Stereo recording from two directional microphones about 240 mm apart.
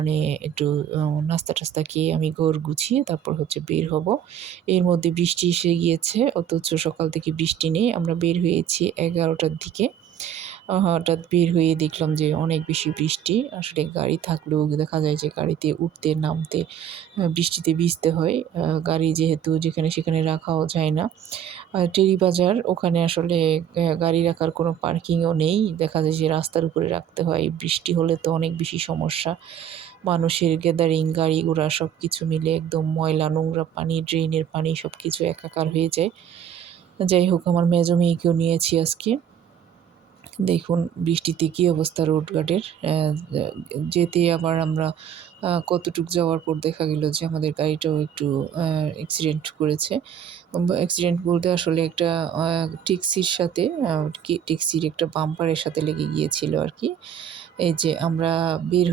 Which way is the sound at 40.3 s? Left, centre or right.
Right.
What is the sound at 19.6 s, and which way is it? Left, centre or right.
Speech, right.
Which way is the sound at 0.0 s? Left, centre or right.
Right.